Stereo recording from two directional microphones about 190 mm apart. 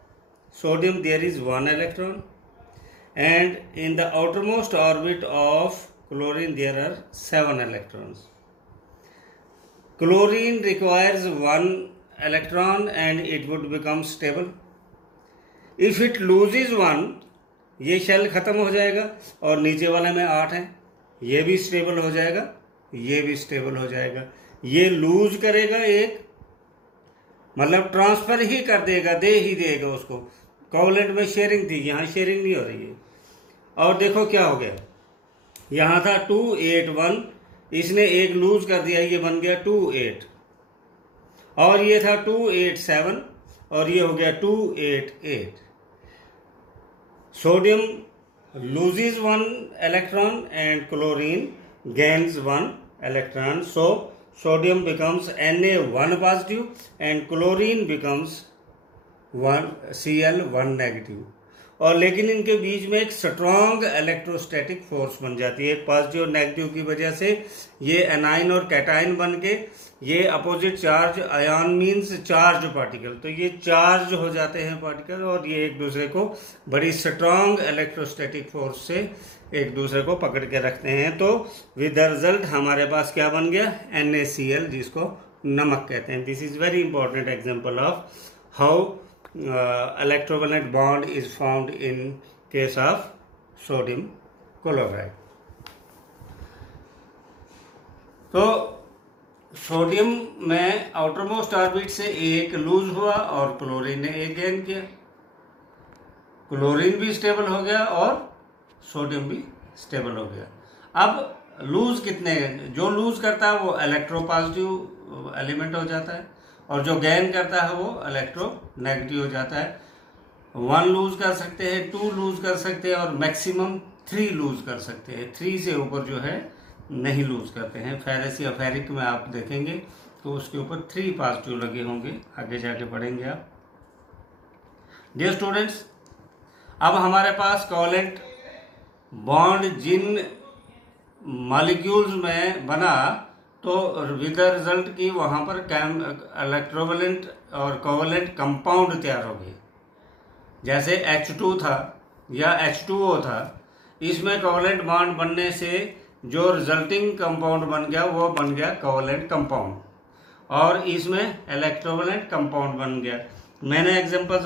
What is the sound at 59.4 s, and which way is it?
Speech, 55° right (ahead or behind).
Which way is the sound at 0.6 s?
55° right (ahead or behind).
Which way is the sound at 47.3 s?
50° right (ahead or behind).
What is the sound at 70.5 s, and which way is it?
Speech, 55° right (ahead or behind).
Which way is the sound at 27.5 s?
55° right (ahead or behind).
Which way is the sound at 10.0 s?
50° right (ahead or behind).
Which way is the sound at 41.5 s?
50° right (ahead or behind).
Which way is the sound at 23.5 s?
60° right (ahead or behind).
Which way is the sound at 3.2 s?
50° right (ahead or behind).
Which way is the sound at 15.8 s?
55° right (ahead or behind).